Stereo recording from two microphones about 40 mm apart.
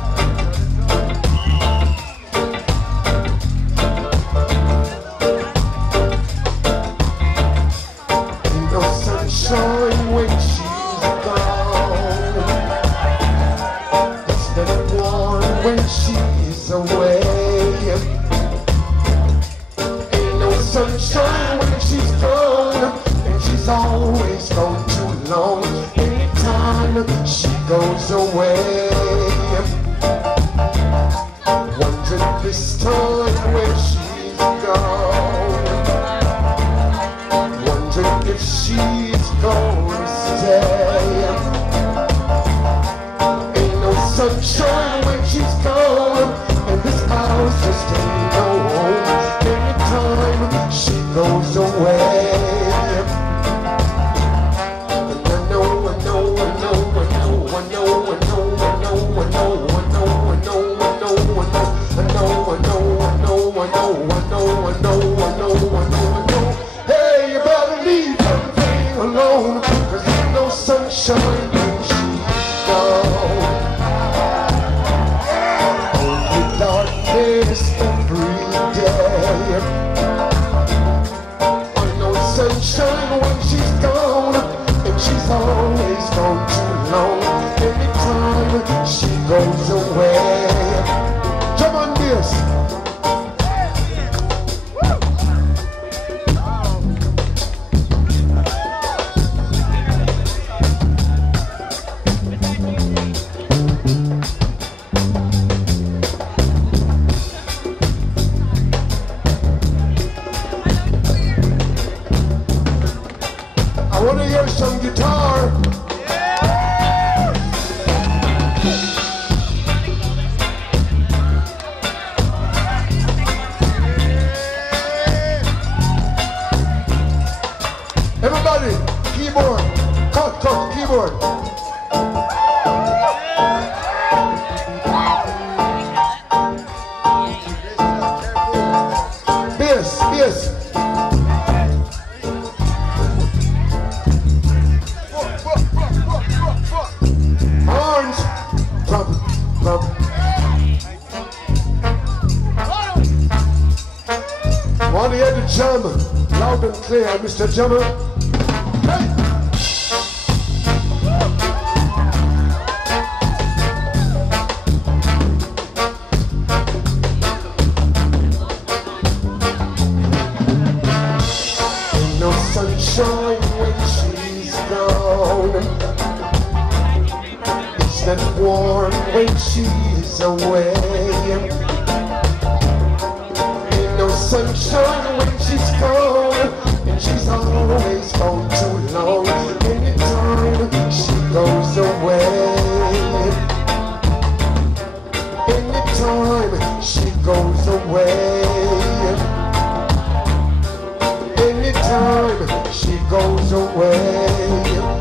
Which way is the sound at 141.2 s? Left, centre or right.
Centre.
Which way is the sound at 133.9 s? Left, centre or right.
Left.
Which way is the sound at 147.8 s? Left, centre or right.
Centre.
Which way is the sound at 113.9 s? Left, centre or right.
Left.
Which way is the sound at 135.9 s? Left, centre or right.
Centre.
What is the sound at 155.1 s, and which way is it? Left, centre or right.
Music, centre.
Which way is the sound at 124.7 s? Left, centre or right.
Left.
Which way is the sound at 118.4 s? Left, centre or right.
Right.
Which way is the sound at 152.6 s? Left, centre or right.
Left.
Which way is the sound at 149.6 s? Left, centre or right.
Centre.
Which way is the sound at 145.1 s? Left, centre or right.
Centre.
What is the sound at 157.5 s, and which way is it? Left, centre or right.
Speech, centre.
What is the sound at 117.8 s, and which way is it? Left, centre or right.
Drum, right.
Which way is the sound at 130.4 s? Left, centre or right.
Left.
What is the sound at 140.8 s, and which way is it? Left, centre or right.
Music, centre.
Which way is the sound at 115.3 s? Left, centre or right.
Left.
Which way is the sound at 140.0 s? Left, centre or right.
Centre.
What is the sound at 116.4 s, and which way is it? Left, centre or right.
Music, left.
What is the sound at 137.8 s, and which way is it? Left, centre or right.
Music, centre.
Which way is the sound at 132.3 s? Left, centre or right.
Left.